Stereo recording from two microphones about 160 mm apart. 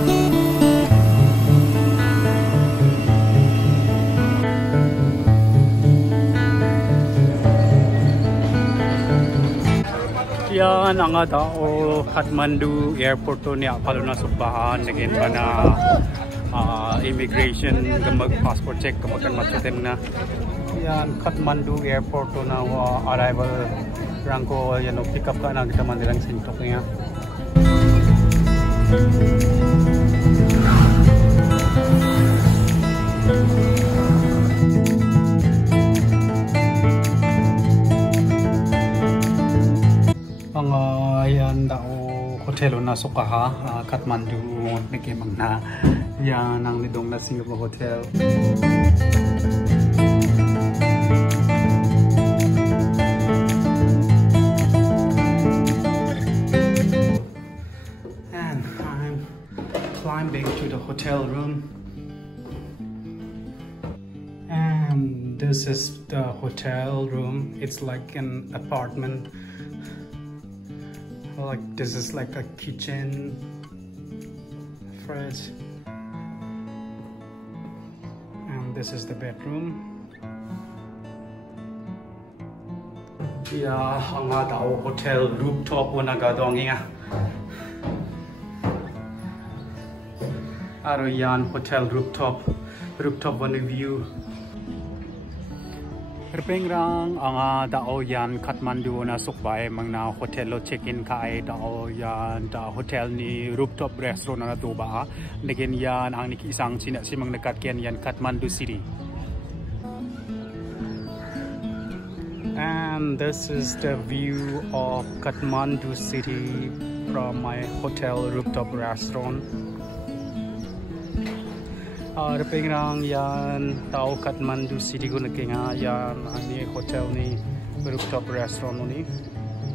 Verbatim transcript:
Yan ang dao Kathmandu airport to niya palo na subahan naging pa na uh, immigration mag passport check kamakan matsutem na yan Kathmandu airport to na uh, arrival rangko yan o pick up ka na kita mandilang sintok niya. Ang uh, yan daw hotel na sukaha uh, Kathmandu nagimang na yan ang nidong na Singapore hotel. And I'm climbing to the hotel room. And this is the hotel room. It's like an apartment. Like this is like a kitchen, fridge, and this is the bedroom. Yeah, ang daw hotel rooftop na gadong niya. Aro yan hotel rooftop, rooftop on the view. Perpengrang ang dao yan Kathmandu na sukbay mang na hotel lo check-in kay dao yan da hotel ni rooftop restaurant na to ba nagin yan ang nikisang sina si mang nakatken yan Kathmandu city. And this is the view of Kathmandu city from my hotel rooftop restaurant. Uh, Perpengrang yan tao Kathmandu city ko nagkinga yan ang hotel ni rooftop restaurant ni.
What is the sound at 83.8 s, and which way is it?
Speech, 15° left (ahead or behind).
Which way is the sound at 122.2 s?
10° left (ahead or behind).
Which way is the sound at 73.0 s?
Centre (ahead or behind).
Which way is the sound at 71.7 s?
15° left (ahead or behind).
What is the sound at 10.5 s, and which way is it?
Speech, 5° right (ahead or behind).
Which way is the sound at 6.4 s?
Centre (ahead or behind).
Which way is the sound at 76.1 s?
Centre (ahead or behind).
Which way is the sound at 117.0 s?
Centre (ahead or behind).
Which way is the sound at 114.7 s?
15° left (ahead or behind).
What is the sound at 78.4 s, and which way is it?
Speech, 10° left (ahead or behind).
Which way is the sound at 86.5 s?
10° left (ahead or behind).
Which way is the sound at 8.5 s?
Centre (ahead or behind).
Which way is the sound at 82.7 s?
Centre (ahead or behind).